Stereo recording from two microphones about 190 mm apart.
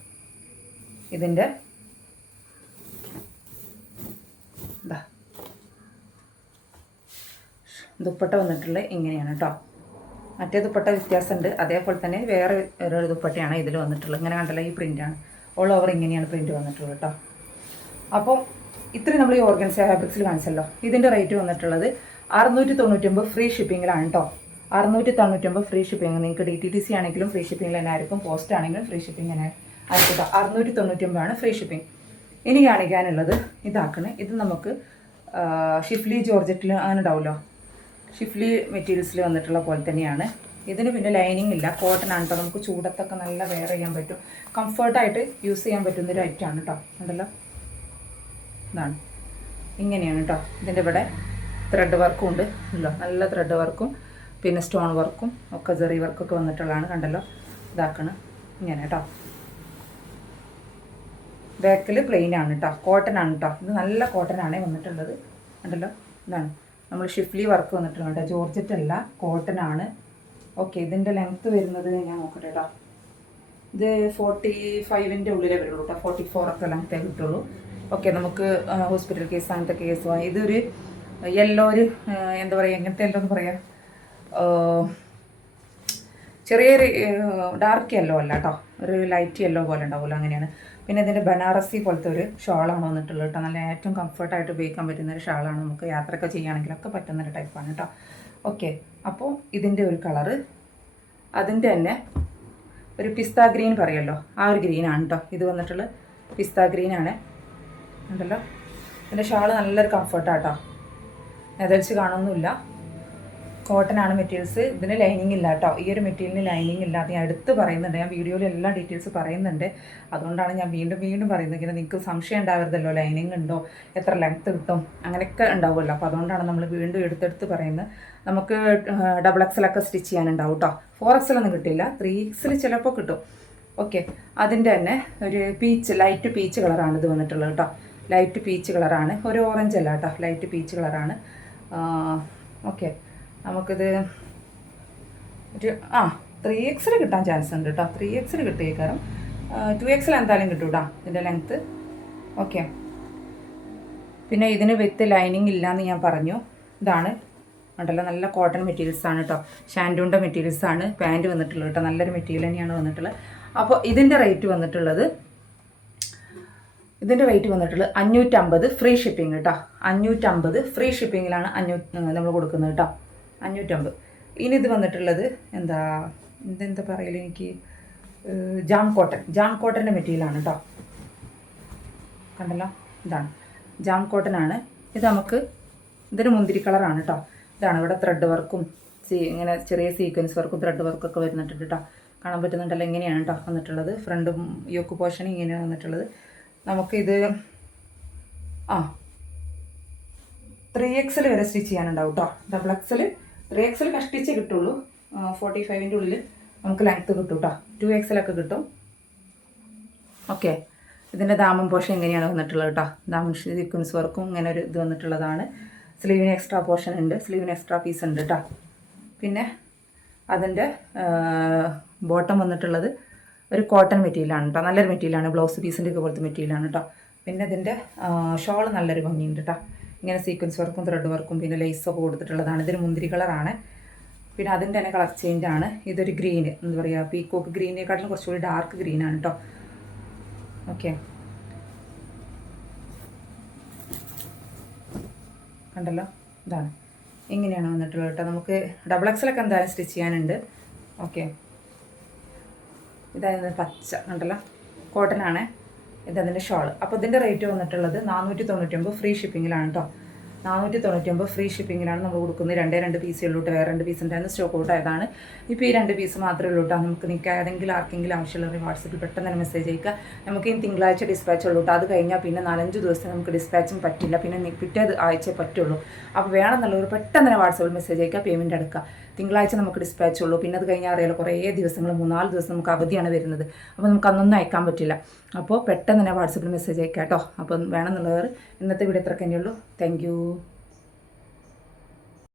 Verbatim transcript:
ഇതിൻ്റെ ഇതാ ദുപ്പട്ട വന്നിട്ടുള്ളത് ഇങ്ങനെയാണ് കേട്ടോ. മറ്റേ ദുപ്പട്ട വ്യത്യാസമുണ്ട്, അതേപോലെ തന്നെ വേറെ ഒരു ദുപ്പട്ടയാണ് ഇതിൽ വന്നിട്ടുള്ളത്. ഇങ്ങനെ കണ്ടല്ലോ, ഈ പ്രിൻ്റാണ് ഓൾ ഓവർ ഇങ്ങനെയാണ് പ്രിൻ്റ് വന്നിട്ടുള്ളത് കേട്ടോ. അപ്പോൾ ഇത്രയും നമ്മൾ ഈ ഓർഗൻസ ഫാബ്രിക്സിൽ കാണിച്ചല്ലോ. ഇതിൻ്റെ റേറ്റ് വന്നിട്ടുള്ളത് അറുന്നൂറ്റി തൊണ്ണൂറ്റൊമ്പത് ഫ്രീ ഷിപ്പിങ്ങിലാണ് കേട്ടോ. അറുന്നൂറ്റി തൊണ്ണൂറ്റൊമ്പത് ഫ്രീ ഷിപ്പിംഗ്. നിങ്ങൾക്ക് ഡി ടി ടി സി ആണെങ്കിലും ഫ്രീ ഷിപ്പിംഗിൽ തന്നെ ആയിരിക്കും, പോസ്റ്റ് ആണെങ്കിലും ഫ്രീ ഷിപ്പിംഗ് തന്നെ ആയിരിക്കും കേട്ടോ. അറുന്നൂറ്റി തൊണ്ണൂറ്റൊമ്പതാണ് ഫ്രീ ഷിപ്പിംഗ്. ഇനി കാണിക്കാനുള്ളത് ഇതാക്കണേ. ഇത് നമുക്ക് ഷിഫ്ലി ജോർജറ്റിൽ അങ്ങനെ ഉണ്ടാവുമല്ലോ, ഷിഫ്ലി മെറ്റീരിയൽസിൽ വന്നിട്ടുള്ള പോലെ തന്നെയാണ്. ഇതിന് പിന്നെ ലൈനിങ് ഇല്ല, കോട്ടൺ ആണ് കേട്ടോ. നമുക്ക് ചൂടത്തൊക്കെ നല്ല വെയർ ചെയ്യാൻ പറ്റും, കംഫർട്ടായിട്ട് യൂസ് ചെയ്യാൻ പറ്റുന്നൊരു ഐറ്റമാണ് കേട്ടോ. ഉണ്ടല്ലോ, ഇതാണ് ഇങ്ങനെയാണ് കേട്ടോ. ഇതിൻ്റെ ഇവിടെ ത്രെഡ് വർക്കും ഉണ്ട്, ഉണ്ടല്ലോ, നല്ല ത്രെഡ് വർക്കും പിന്നെ സ്റ്റോൺ വർക്കും ഒക്കെ ജെറി വർക്കൊക്കെ വന്നിട്ടുള്ളതാണ്. കണ്ടല്ലോ, ഇതാക്കണം ഇങ്ങനെ കേട്ടോ. ബാക്കിൽ പ്ലെയിൻ ആണ് കേട്ടോ, കോട്ടൺ ആണ് കേട്ടോ. ഇത് നല്ല കോട്ടൺ ആണ് വന്നിട്ടുള്ളത്. കണ്ടല്ലോ, ഇതാണ് നമ്മൾ ഷിഫ്ലി വർക്ക് വന്നിട്ടുണ്ട് കേട്ടോ. ജോർജറ്റ് അല്ല, കോട്ടൺ ആണ്. ഓക്കെ, ഇതിൻ്റെ ലെങ്ത്ത് വരുന്നത് ഞാൻ നോക്കട്ടെ കേട്ടോ. ഇത് ഫോർട്ടി ഫൈവിൻ്റെ ഉള്ളിലേ വരുള്ളൂ കേട്ടോ. ഫോർട്ടി ഫോർ ഒക്കെ ലെങ്ത്തേ കിട്ടുള്ളൂ. ഓക്കെ, നമുക്ക് ഹോസ്പിറ്റൽ കേസ് അങ്ങനത്തെ കേസ്. ഇതൊരു യെല്ലോ, ഒരു എന്താ പറയുക, എങ്ങനത്തെ യെല്ലോ എന്ന് പറയാം, ചെറിയൊരു ഡാർക്ക് യെല്ലോ അല്ല കേട്ടോ, ഒരു ലൈറ്റ് യെല്ലോ പോലെ ഉണ്ടാവുമല്ലോ, അങ്ങനെയാണ്. പിന്നെ ഇതിൻ്റെ ബനാറസി പോലത്തെ ഒരു ഷാളാണ് വന്നിട്ടുള്ളത് കേട്ടോ. നല്ല ഏറ്റവും കംഫർട്ടായിട്ട് ഉപയോഗിക്കാൻ പറ്റുന്ന ഒരു ഷാളാണ്. നമുക്ക് യാത്രയൊക്കെ ചെയ്യുകയാണെങ്കിലൊക്കെ പറ്റുന്നൊരു ടൈപ്പാണ് കേട്ടോ. ഓക്കെ, അപ്പോൾ ഇതിൻ്റെ ഒരു കളറ് അതിൻ്റെ തന്നെ ഒരു പിസ്ത ഗ്രീൻ പറയുമല്ലോ, ആ ഒരു ഗ്രീനാണ് കേട്ടോ ഇത് വന്നിട്ടുള്ളത്. പിസ്ത ഗ്രീനാണ്, ഉണ്ടല്ലോ. ഇതിൻ്റെ ഷാള് നല്ലൊരു കംഫർട്ടാട്ടോ, നെതൽസ് കാണുന്നില്ല, കോട്ടൺ ആണ് മെറ്റീരിയൽസ്. ഇതിന് ലൈനിങ് ഇല്ല കേട്ടോ. ഈ ഒരു മെറ്റീരിയലിന് ലൈനിങ് ഇല്ല, അത് ഞാൻ എടുത്ത് പറയുന്നുണ്ട്. ഞാൻ വീഡിയോയിൽ എല്ലാ ഡീറ്റെയിൽസ് പറയുന്നുണ്ട്. അതുകൊണ്ടാണ് ഞാൻ വീണ്ടും വീണ്ടും പറയുന്നത്. ഇങ്ങനെ നിങ്ങൾക്ക് സംശയം ഉണ്ടാവരുതല്ലോ, ലൈനിങ് ഉണ്ടോ, എത്ര ലെങ്ത്ത് കിട്ടും, അങ്ങനെയൊക്കെ ഉണ്ടാവുമല്ലോ. അപ്പോൾ അതുകൊണ്ടാണ് നമ്മൾ വീണ്ടും എടുത്തെടുത്ത് പറയുന്നത്. നമുക്ക് ഡബിൾ എക്സലൊക്കെ സ്റ്റിച്ച് ചെയ്യാനുണ്ടാവും കേട്ടോ. ഫോർ എക്സലൊന്നും കിട്ടില്ല, ത്രീ എക്സൽ ചിലപ്പോൾ കിട്ടും. ഓക്കെ, അതിൻ്റെ തന്നെ ഒരു പീച്ച്, ലൈറ്റ് പീച്ച് കളറാണ് ഇത് വന്നിട്ടുള്ളത് കേട്ടോ. ലൈറ്റ് പീച്ച് കളറാണ്, ഒരു ഓറഞ്ച് അല്ല കേട്ടോ, ലൈറ്റ് പീച്ച് കളറാണ്. ഓക്കെ, നമുക്കിത് ഒരു ആ ത്രീ എക്സിൽ കിട്ടാൻ ചാൻസ് ഉണ്ട് കേട്ടോ. ത്രീ എക്സിൽ കിട്ടിയേക്കാരം, ടു എക്സിൽ എന്തായാലും കിട്ടും കേട്ടോ ഇതിൻ്റെ ലെങ്ത്ത്. ഓക്കെ, പിന്നെ ഇതിന് വിത്ത് ലൈനിങ് ഇല്ലയെന്ന് ഞാൻ പറഞ്ഞു. ഇതാണ് ഉണ്ടല്ലോ, നല്ല കോട്ടൺ മെറ്റീരിയൽസാണ് കേട്ടോ. ഷാൻഡൂണിൻ്റെ മെറ്റീരിയൽസാണ് പാൻറ്റ് വന്നിട്ടുള്ളത് കേട്ടോ. നല്ലൊരു മെറ്റീരിയൽ തന്നെയാണ് വന്നിട്ടുള്ളത്. അപ്പോൾ ഇതിൻ്റെ റേറ്റ് വന്നിട്ടുള്ളത് ഇതിൻ്റെ റേറ്റ് വന്നിട്ടുള്ളത് അഞ്ഞൂറ്റമ്പത് ഫ്രീ ഷിപ്പിംഗ് കേട്ടോ. അഞ്ഞൂറ്റമ്പത് ഫ്രീ ഷിപ്പിങ്ങിലാണ് അഞ്ഞൂ നമ്മൾ കൊടുക്കുന്നത് കേട്ടോ. അഞ്ഞൂറ്റമ്പത്. ഇനി ഇത് വന്നിട്ടുള്ളത് എന്താ എന്തെന്താ പറയല്, എനിക്ക് ജാം കോട്ടൺ, ജാം കോട്ടൻ്റെ മെറ്റീരിയലാണ് കേട്ടോ. കണ്ടല്ലോ, ഇതാണ് ജാം കോട്ടൺ ആണ്. ഇത് നമുക്ക് ഇതൊരു മുന്തിരി കളറാണ് കേട്ടോ. ഇതാണ് ഇവിടെ ത്രെഡ് വർക്കും സീ ഇങ്ങനെ ചെറിയ സീക്വൻസ് വർക്കും ത്രെഡ് വർക്കൊക്കെ വരുന്നിട്ടുണ്ട് കേട്ടോ. കാണാൻ പറ്റുന്നുണ്ടല്ലോ, എങ്ങനെയാണ് കേട്ടോ വന്നിട്ടുള്ളത്. ഫ്രണ്ടും യോക്ക് പോർഷൻ ഇങ്ങനെയാണ് വന്നിട്ടുള്ളത്. നമുക്കിത് ആ ത്രീ എക്സിൽ വരെ സ്റ്റിച്ച് ചെയ്യാനുണ്ടാവും കേട്ടോ. ഡബിൾ എക്സിൽ ത്രീ എക്സിൽ കഷ്ടിച്ച് കിട്ടുള്ളൂ. ഫോർട്ടി ഫൈവിൻ്റെ ഉള്ളിൽ നമുക്ക് ലെങ്ത്ത് കിട്ടും കേട്ടോ. ടു എക്സിലൊക്കെ കിട്ടും. ഓക്കെ, ഇതിൻ്റെ ദാമൻ പോർഷൻ എങ്ങനെയാണ് വന്നിട്ടുള്ളത് കേട്ടോ. ദാമൻ സീക്വൻസ് വർക്കും ഇങ്ങനെ ഒരു ഇത് വന്നിട്ടുള്ളതാണ്. സ്ലീവിന് എക്സ്ട്രാ പോർഷൻ ഉണ്ട്, സ്ലീവിന് എക്സ്ട്രാ പീസ് ഉണ്ട് കേട്ടോ. പിന്നെ അതിൻ്റെ ബോട്ടം വന്നിട്ടുള്ളത് ഒരു കോട്ടൺ മെറ്റീരിയലാണ് കേട്ടോ. നല്ലൊരു മെറ്റീരിയലാണ്, ബ്ലൗസ് പീസിൻ്റെ ഒക്കെ പോലത്തെ മെറ്റീരിയലാണ് കേട്ടോ. പിന്നെ ഇതിൻ്റെ ഷോൾ നല്ലൊരു ഭംഗിയുണ്ട് കേട്ടോ. ഇങ്ങനെ സീക്വൻസ് വർക്കും ത്രെഡ് വർക്കും പിന്നെ ലേസൊക്കെ കൊടുത്തിട്ടുള്ളതാണ്. ഇതൊരു മുന്തിരി കളറാണ്. പിന്നെ അതിൻ്റെ തന്നെ കളർ ചേഞ്ചാണ്. ഇതൊരു ഗ്രീന്, എന്താ പറയുക, പീക്കോക്ക് ഗ്രീനേക്കാട്ടിലും കുറച്ചുകൂടി ഡാർക്ക് ഗ്രീനാണ് കേട്ടോ. ഓക്കെ, കണ്ടല്ലോ, ഇതാണ് ഇങ്ങനെയാണ് വന്നിട്ടുള്ളത് കേട്ടോ. നമുക്ക് ഡബിൾ എക്സലൊക്കെ എന്തായാലും സ്റ്റിച്ച് ചെയ്യാനുണ്ട്. ഓക്കെ, ഇതായത് പച്ച കണ്ടല്ലോ, കോട്ടൺ ആണ്. ഇതതിൻ്റെ ഷോള്. അപ്പോൾ ഇതിൻ്റെ റേറ്റ് വന്നിട്ടുള്ളത് നാനൂറ്റി തൊണ്ണൂറ്റൊമ്പത് ഫ്രീ ഷിപ്പിങ്ങിലാണ് കേട്ടോ. നാനൂറ്റി തൊണ്ണൂറ്റൊമ്പത് ഫ്രീ ഷിപ്പിങ്ങിലാണ് നമ്മൾ കൊടുക്കുന്നത്. രണ്ടേ രണ്ട് പീസേ ഉള്ളൂ കേട്ടോ. വേറെ രണ്ട് പീസ് ഉണ്ടായിരുന്നു, സ്റ്റോക്ക് ഔട്ട് ആയതാണ്. ഇപ്പോൾ ഈ രണ്ട് പീസ് മാത്രമേ ഉള്ളൂ കേട്ടോ. നമുക്ക് നിങ്ങൾക്ക് ഏതെങ്കിലും ആർക്കെങ്കിലും ആവശ്യമുള്ളവർ വാട്സപ്പിൽ പെട്ടെന്ന് തന്നെ മെസ്സേജ് അയക്കുക. നമുക്ക് ഈ തിങ്കളാഴ്ച ഡിസ്പാച്ച് ഉള്ളൂ കേട്ടോ. അത് കഴിഞ്ഞാൽ പിന്നെ നാലഞ്ച് ദിവസം നമുക്ക് ഡിസ്പാച്ചും പറ്റില്ല, പിന്നെ പിറ്റേ ആഴ്ച പറ്റുള്ളൂ. അപ്പോൾ വേണമെന്നുള്ളവർ പെട്ടെന്ന് തന്നെ വാട്സപ്പിൽ മെസ്സേജ് അയക്കുക, പേയ്മെൻറ്റ് എടുക്കുക. തിങ്കളാഴ്ച നമുക്ക് ഡിസ്പാച്ച് ഉള്ളൂ. പിന്നെ അത് കഴിഞ്ഞാൽ അറിയാലോ കുറേ ദിവസങ്ങൾ, മൂന്നാല് ദിവസം നമുക്ക് അവധിയാണ് വരുന്നത്. അപ്പോൾ നമുക്ക് അന്നൊന്നും അയക്കാൻ പറ്റില്ല. അപ്പോൾ പെട്ടെന്ന് തന്നെ വാട്സപ്പിൽ മെസ്സേജ് അയക്കാം കേട്ടോ. അപ്പം വേണമെന്നുള്ളവർ ഇന്നത്തെ വീഡിയോ ഇത്രയ്ക്ക് തന്നെയുള്ളൂ. Thank you.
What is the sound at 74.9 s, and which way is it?
A woman's voice, 50° left (ahead or behind).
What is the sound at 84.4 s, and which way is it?
Speech, centre (ahead or behind).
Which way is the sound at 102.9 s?
5° left (ahead or behind).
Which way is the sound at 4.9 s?
5° left (ahead or behind).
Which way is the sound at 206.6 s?
20° left (ahead or behind).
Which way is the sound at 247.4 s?
Centre (ahead or behind).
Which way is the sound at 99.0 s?
5° left (ahead or behind).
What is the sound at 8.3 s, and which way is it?
Speech, 5° left (ahead or behind).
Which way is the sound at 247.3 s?
Centre (ahead or behind).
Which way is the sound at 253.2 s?
5° right (ahead or behind).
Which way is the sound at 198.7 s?
Centre (ahead or behind).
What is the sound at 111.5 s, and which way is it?
Speech, centre (ahead or behind).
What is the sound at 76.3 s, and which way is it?
Speech, 25° left (ahead or behind).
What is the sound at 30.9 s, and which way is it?
Speech, centre (ahead or behind).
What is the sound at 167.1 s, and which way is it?
Speech, 5° left (ahead or behind).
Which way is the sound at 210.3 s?
Centre (ahead or behind).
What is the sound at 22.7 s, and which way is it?
Speech, 5° left (ahead or behind).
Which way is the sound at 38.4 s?
5° right (ahead or behind).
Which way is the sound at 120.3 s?
Centre (ahead or behind).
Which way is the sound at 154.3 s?
Centre (ahead or behind).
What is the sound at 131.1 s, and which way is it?
A woman's voice, 10° left (ahead or behind).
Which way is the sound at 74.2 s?
40° left (ahead or behind).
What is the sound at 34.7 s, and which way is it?
Speech, centre (ahead or behind).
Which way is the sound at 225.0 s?
Centre (ahead or behind).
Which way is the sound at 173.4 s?
10° right (ahead or behind).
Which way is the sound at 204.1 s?
35° left (ahead or behind).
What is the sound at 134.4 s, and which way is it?
Speech, 5° right (ahead or behind).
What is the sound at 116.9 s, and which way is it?
Speech, centre (ahead or behind).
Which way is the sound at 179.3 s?
5° left (ahead or behind).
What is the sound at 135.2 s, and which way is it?
A woman's voice, 15° right (ahead or behind).